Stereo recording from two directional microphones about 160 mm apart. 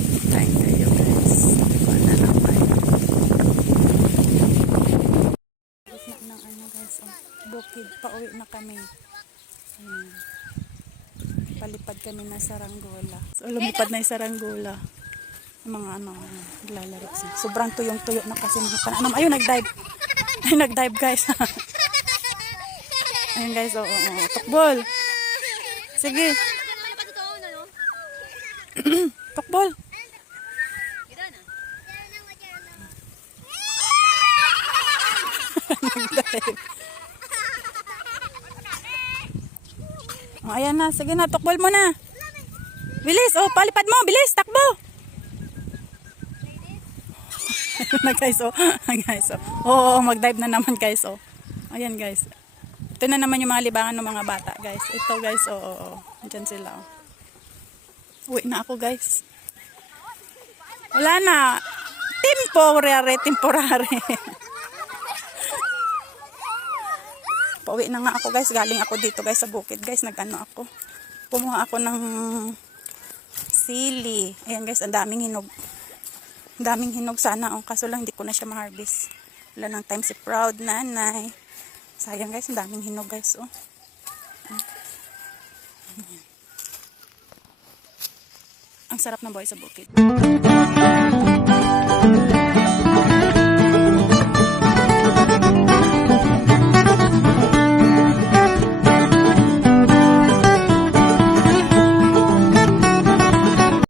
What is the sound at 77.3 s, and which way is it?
A woman's voice, 5° right (ahead or behind).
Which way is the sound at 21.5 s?
65° right (ahead or behind).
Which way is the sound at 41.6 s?
10° right (ahead or behind).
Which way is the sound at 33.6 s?
90° right.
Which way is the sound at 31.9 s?
80° right.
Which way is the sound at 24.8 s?
65° right (ahead or behind).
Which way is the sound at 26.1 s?
65° right (ahead or behind).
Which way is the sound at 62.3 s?
5° right (ahead or behind).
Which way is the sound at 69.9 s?
15° right (ahead or behind).